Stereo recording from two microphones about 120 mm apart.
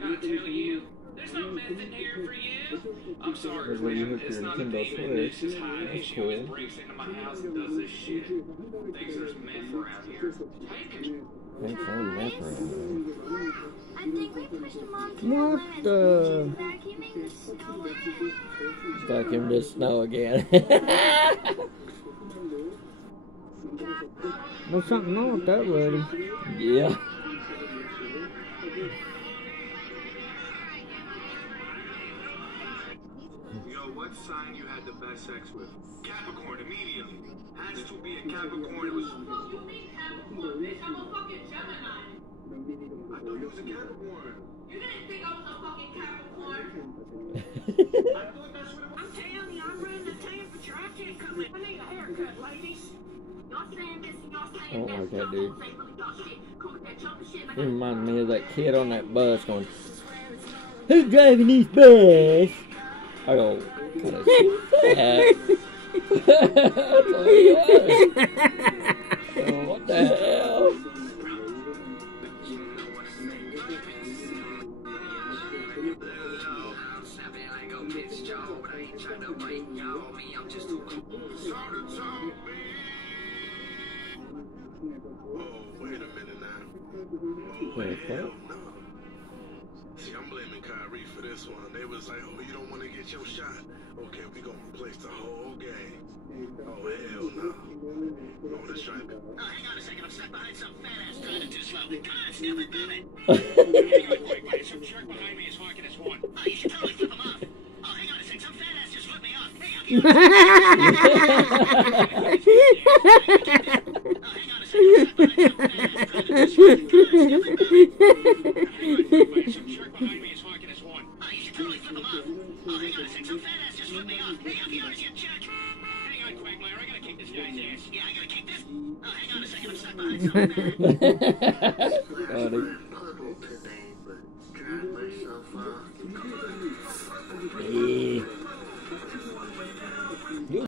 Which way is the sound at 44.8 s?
40° right (ahead or behind).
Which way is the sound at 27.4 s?
35° right (ahead or behind).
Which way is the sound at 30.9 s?
35° right (ahead or behind).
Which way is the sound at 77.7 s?
30° right (ahead or behind).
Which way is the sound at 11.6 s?
40° right (ahead or behind).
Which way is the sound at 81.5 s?
30° right (ahead or behind).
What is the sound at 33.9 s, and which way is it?
Speech, 35° right (ahead or behind).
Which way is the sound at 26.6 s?
45° right (ahead or behind).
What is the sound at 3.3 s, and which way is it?
A man's voice, 25° right (ahead or behind).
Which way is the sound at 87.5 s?
25° right (ahead or behind).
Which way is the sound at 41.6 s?
35° right (ahead or behind).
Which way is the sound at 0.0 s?
30° right (ahead or behind).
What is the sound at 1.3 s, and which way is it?
Music, 30° right (ahead or behind).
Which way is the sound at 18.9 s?
45° right (ahead or behind).